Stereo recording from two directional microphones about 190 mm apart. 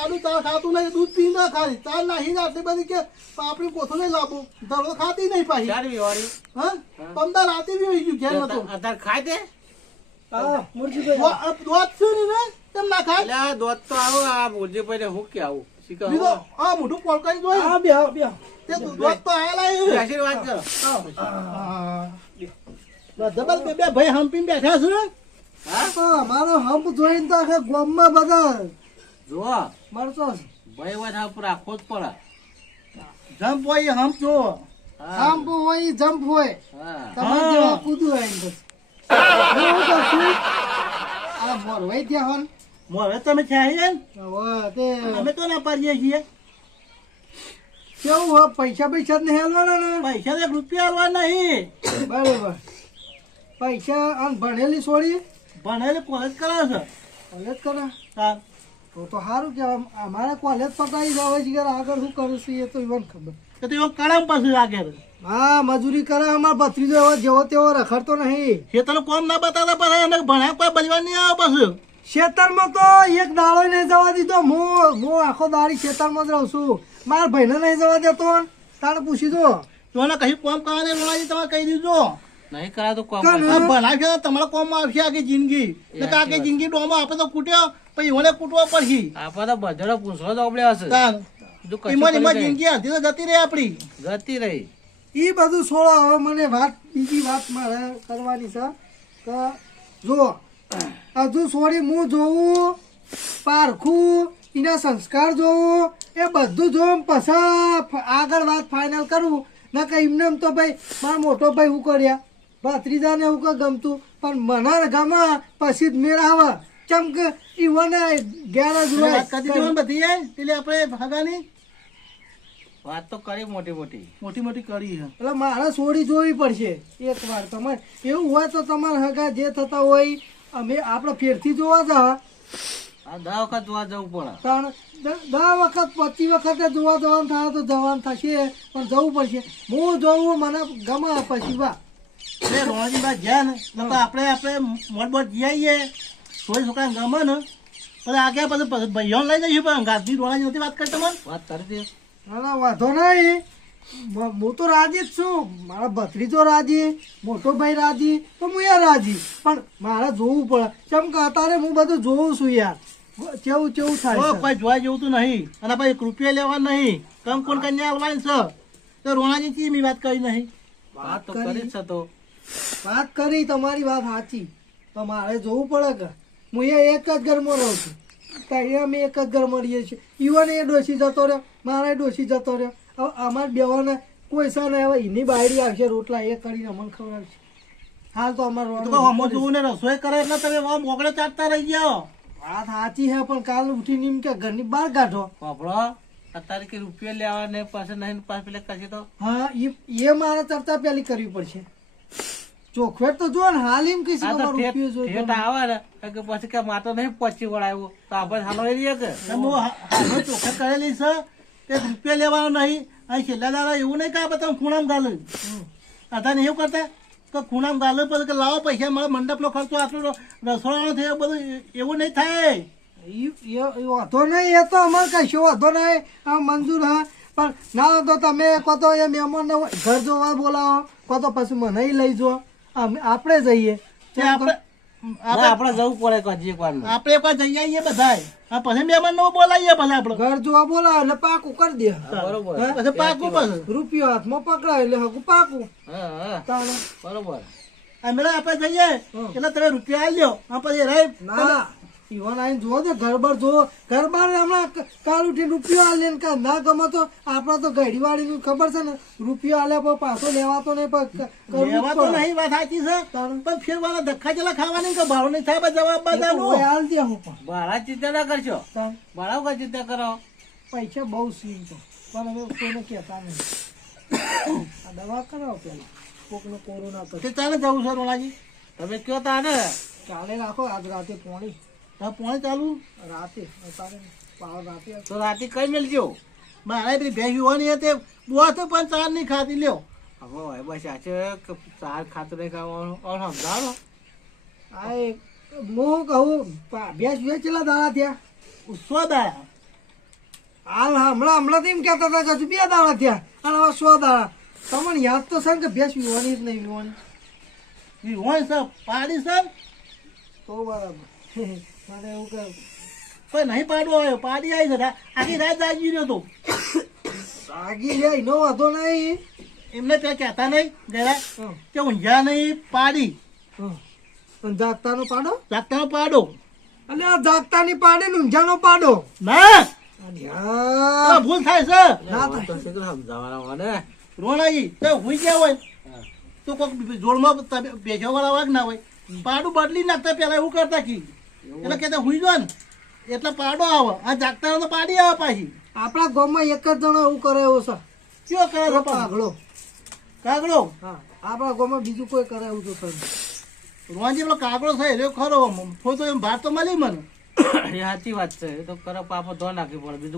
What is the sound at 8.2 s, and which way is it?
Speech, 5° right (ahead or behind).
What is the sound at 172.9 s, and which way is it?
Speech, 30° right (ahead or behind).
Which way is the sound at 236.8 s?
20° right (ahead or behind).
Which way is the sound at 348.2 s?
15° right (ahead or behind).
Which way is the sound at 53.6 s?
25° right (ahead or behind).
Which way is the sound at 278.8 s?
5° left (ahead or behind).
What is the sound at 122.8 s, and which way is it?
Speech, 10° left (ahead or behind).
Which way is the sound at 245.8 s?
5° left (ahead or behind).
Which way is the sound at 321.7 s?
10° right (ahead or behind).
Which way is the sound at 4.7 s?
15° left (ahead or behind).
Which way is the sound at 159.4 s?
25° right (ahead or behind).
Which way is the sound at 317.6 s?
20° right (ahead or behind).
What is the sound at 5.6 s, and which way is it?
Speech, 5° right (ahead or behind).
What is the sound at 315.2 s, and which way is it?
Speech, 15° right (ahead or behind).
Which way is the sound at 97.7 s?
15° right (ahead or behind).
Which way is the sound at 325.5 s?
5° right (ahead or behind).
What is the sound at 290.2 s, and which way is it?
Speech, 5° left (ahead or behind).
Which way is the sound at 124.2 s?
10° right (ahead or behind).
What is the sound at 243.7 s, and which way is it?
Speech, 30° right (ahead or behind).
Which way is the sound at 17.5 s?
25° right (ahead or behind).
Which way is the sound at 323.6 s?
25° right (ahead or behind).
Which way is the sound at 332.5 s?
15° left (ahead or behind).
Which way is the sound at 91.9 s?
20° right (ahead or behind).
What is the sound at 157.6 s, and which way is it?
Speech, 20° right (ahead or behind).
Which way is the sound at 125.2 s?
25° right (ahead or behind).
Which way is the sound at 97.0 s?
Centre (ahead or behind).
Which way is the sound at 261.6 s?
15° right (ahead or behind).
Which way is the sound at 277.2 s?
10° right (ahead or behind).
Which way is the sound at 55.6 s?
10° right (ahead or behind).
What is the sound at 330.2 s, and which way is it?
Speech, 30° right (ahead or behind).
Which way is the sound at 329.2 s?
Centre (ahead or behind).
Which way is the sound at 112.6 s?
25° right (ahead or behind).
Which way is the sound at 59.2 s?
25° right (ahead or behind).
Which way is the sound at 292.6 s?
10° left (ahead or behind).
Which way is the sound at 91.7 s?
Centre (ahead or behind).